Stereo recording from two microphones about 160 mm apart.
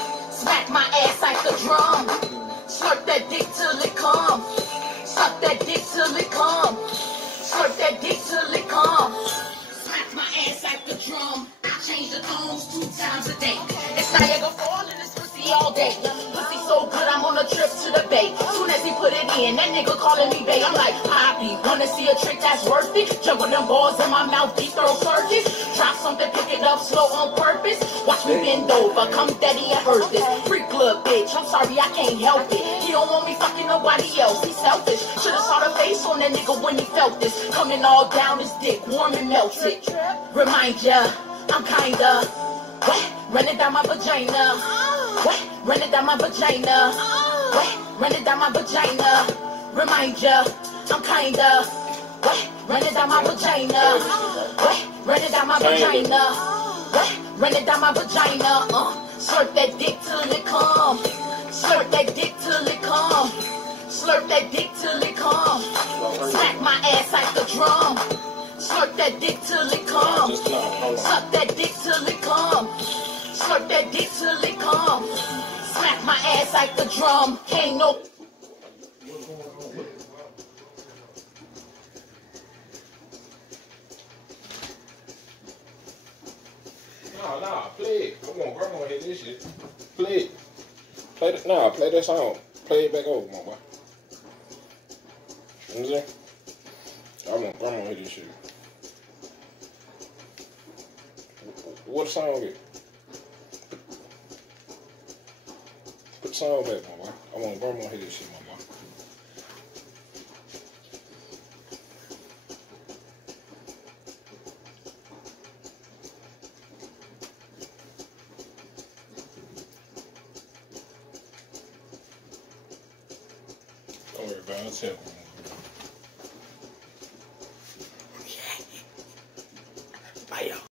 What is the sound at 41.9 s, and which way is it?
Music, 45° left (ahead or behind).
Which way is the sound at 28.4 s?
45° left (ahead or behind).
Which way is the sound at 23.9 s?
40° left (ahead or behind).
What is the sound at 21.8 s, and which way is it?
Music, 45° left (ahead or behind).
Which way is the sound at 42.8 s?
45° left (ahead or behind).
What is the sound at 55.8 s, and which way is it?
Speech, 45° left (ahead or behind).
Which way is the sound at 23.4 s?
40° left (ahead or behind).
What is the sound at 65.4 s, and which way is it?
Music, 45° left (ahead or behind).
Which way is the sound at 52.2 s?
40° left (ahead or behind).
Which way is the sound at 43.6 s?
45° left (ahead or behind).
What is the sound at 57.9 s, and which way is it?
Speech, 45° left (ahead or behind).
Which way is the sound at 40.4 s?
40° left (ahead or behind).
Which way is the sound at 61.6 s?
45° left (ahead or behind).